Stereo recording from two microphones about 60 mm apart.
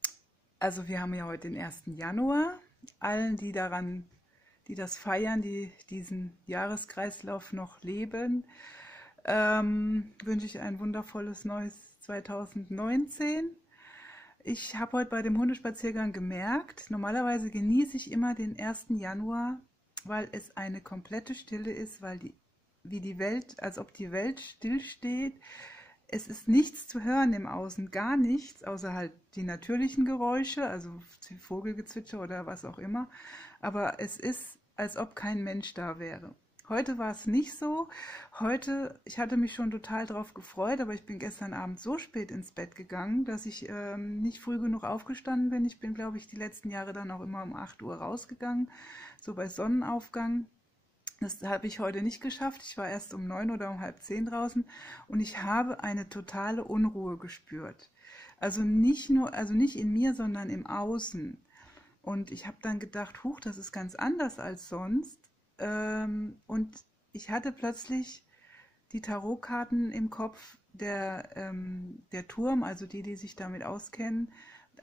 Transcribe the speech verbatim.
Also wir haben ja heute den ersten Januar. Allen, die daran, die das feiern, die diesen Jahreskreislauf noch leben, ähm, wünsche ich ein wundervolles neues zweitausendneunzehn. Ich habe heute bei dem Hundespaziergang gemerkt, normalerweise genieße ich immer den ersten Januar, weil es eine komplette Stille ist, weil die, wie die Welt, als ob die Welt stillsteht. Es ist nichts zu hören im Außen, gar nichts, außer halt die natürlichen Geräusche, also Vogelgezwitscher oder was auch immer. Aber es ist, als ob kein Mensch da wäre. Heute war es nicht so. Heute, ich hatte mich schon total drauf gefreut, aber ich bin gestern Abend so spät ins Bett gegangen, dass ich ähm, nicht früh genug aufgestanden bin. Ich bin, glaube ich, die letzten Jahre dann auch immer um acht Uhr rausgegangen, so bei Sonnenaufgang. Das habe ich heute nicht geschafft. Ich war erst um neun oder um halb zehn draußen und ich habe eine totale Unruhe gespürt. Also nicht nur, also nicht in mir, sondern im Außen. Und ich habe dann gedacht, huch, das ist ganz anders als sonst. Und ich hatte plötzlich die Tarotkarten im Kopf, der, ähm, der Turm, also die, die sich damit auskennen,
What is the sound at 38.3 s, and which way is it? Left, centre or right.
Speech, left.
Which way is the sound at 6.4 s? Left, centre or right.
Left.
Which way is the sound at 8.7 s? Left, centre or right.
Left.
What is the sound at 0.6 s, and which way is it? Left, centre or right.
Speech, left.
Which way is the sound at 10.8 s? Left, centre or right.
Left.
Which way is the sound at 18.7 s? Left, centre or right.
Centre.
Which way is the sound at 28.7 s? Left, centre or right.
Centre.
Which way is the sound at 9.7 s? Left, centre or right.
Left.